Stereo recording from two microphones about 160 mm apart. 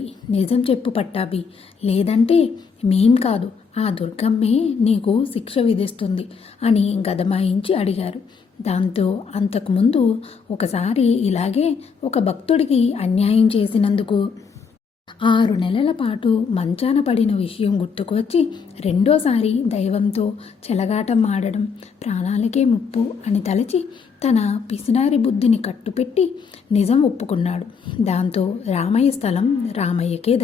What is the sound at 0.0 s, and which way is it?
A woman's voice, 40° left (ahead or behind).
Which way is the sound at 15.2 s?
30° left (ahead or behind).